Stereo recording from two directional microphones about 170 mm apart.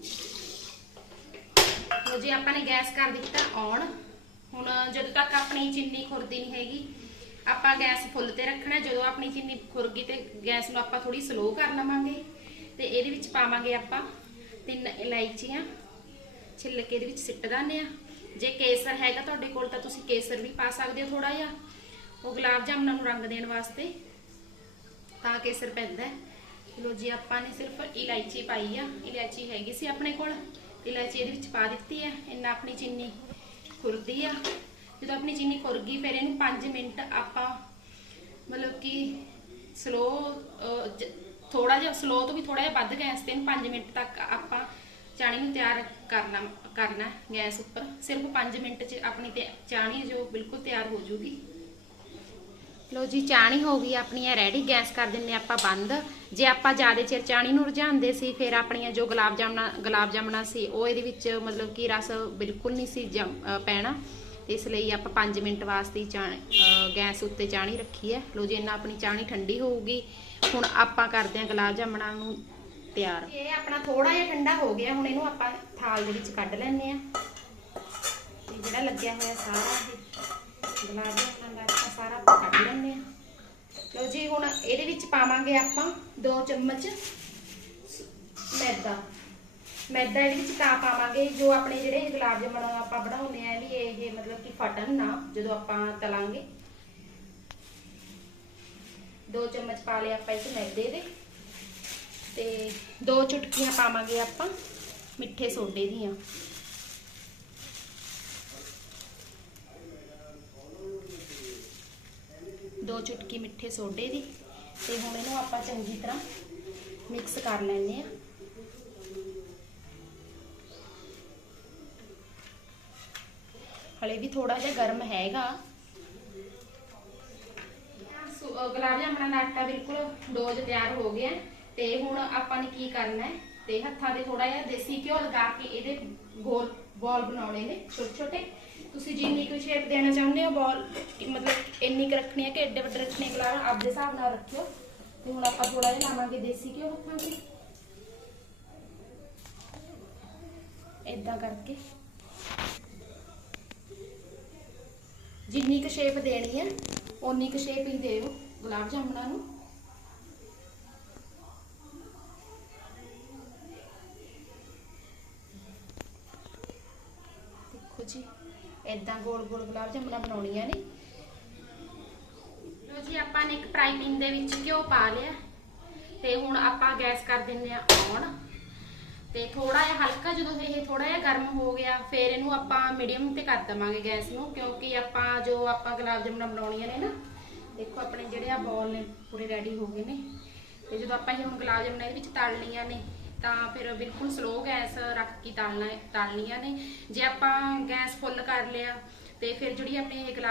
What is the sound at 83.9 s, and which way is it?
A woman's voice, 45° right (ahead or behind).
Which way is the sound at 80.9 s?
40° right (ahead or behind).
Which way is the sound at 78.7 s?
35° right (ahead or behind).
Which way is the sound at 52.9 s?
15° right (ahead or behind).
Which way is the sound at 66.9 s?
10° right (ahead or behind).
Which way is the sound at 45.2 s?
90° right.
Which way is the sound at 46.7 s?
80° right.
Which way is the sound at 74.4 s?
45° right (ahead or behind).